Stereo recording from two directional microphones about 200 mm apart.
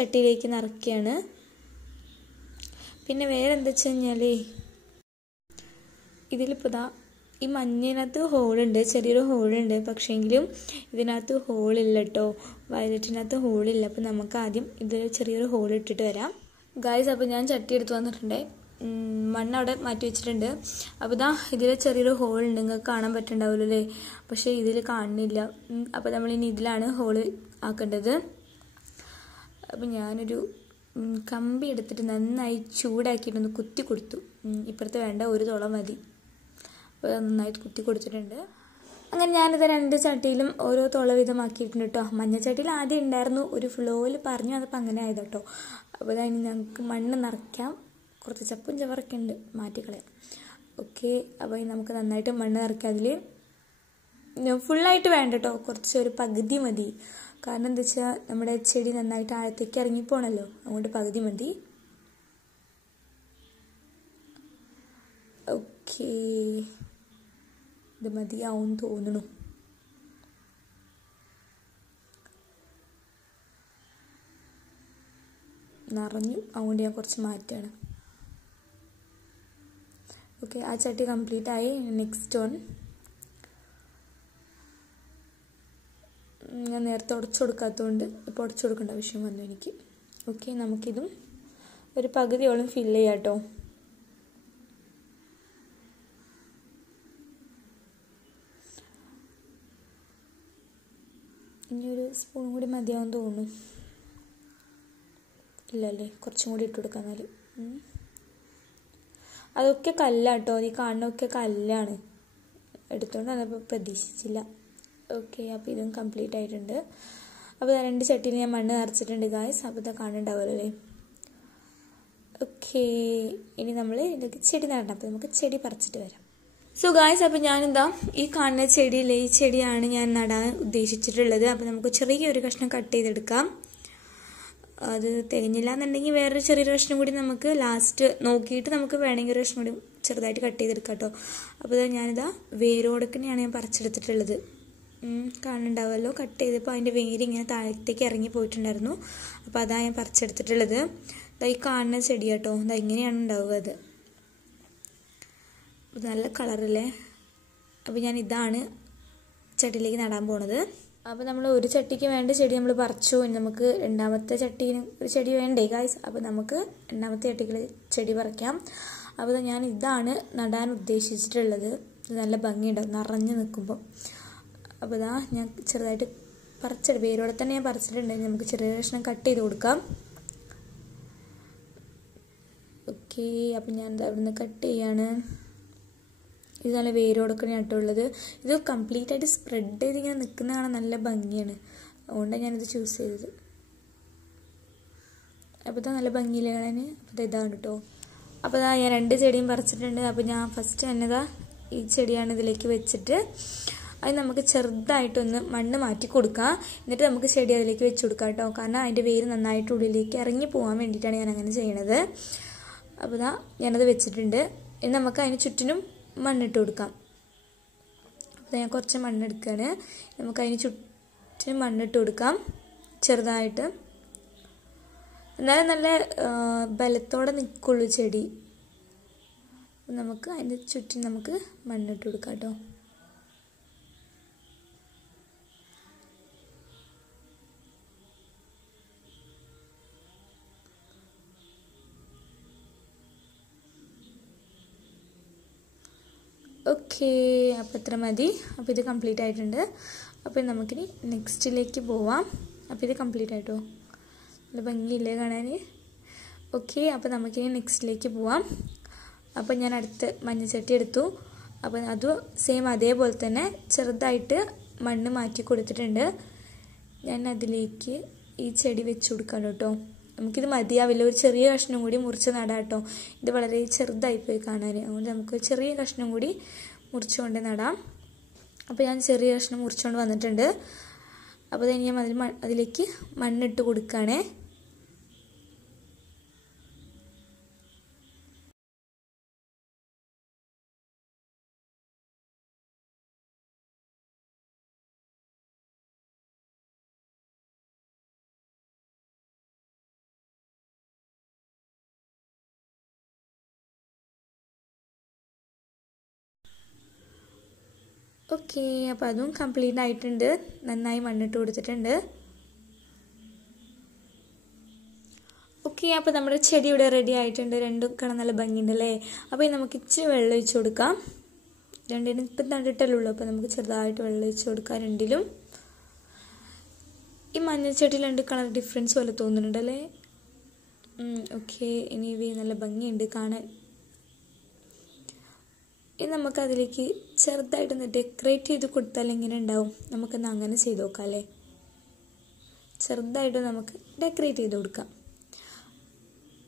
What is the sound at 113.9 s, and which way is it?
A woman's voice, 10° right (ahead or behind).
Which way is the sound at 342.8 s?
15° left (ahead or behind).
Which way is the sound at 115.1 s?
10° left (ahead or behind).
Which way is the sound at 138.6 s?
10° left (ahead or behind).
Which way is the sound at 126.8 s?
10° left (ahead or behind).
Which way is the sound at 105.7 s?
10° left (ahead or behind).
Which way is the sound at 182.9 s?
20° left (ahead or behind).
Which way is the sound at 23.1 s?
10° left (ahead or behind).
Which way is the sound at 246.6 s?
15° left (ahead or behind).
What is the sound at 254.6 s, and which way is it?
A woman's voice, 15° left (ahead or behind).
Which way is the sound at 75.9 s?
10° left (ahead or behind).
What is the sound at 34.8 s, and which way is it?
A woman's voice, 15° left (ahead or behind).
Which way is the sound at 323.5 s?
10° left (ahead or behind).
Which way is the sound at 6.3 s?
10° left (ahead or behind).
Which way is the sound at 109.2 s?
10° left (ahead or behind).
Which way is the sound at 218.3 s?
10° left (ahead or behind).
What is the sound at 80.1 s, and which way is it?
Speech, 10° left (ahead or behind).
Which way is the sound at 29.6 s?
15° left (ahead or behind).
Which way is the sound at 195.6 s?
15° left (ahead or behind).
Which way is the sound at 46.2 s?
10° left (ahead or behind).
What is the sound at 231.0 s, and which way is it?
A woman's voice, 15° left (ahead or behind).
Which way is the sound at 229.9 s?
15° left (ahead or behind).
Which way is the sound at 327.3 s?
10° left (ahead or behind).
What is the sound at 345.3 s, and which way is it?
Whispering, 15° left (ahead or behind).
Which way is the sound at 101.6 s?
10° left (ahead or behind).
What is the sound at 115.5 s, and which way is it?
A woman's voice, 5° left (ahead or behind).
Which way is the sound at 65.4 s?
10° left (ahead or behind).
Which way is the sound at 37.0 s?
15° left (ahead or behind).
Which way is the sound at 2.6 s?
10° left (ahead or behind).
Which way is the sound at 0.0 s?
10° left (ahead or behind).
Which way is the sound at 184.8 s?
20° left (ahead or behind).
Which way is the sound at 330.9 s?
5° left (ahead or behind).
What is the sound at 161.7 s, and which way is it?
A woman's voice, 15° left (ahead or behind).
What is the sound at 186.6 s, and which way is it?
Speech, 20° left (ahead or behind).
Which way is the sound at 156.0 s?
15° left (ahead or behind).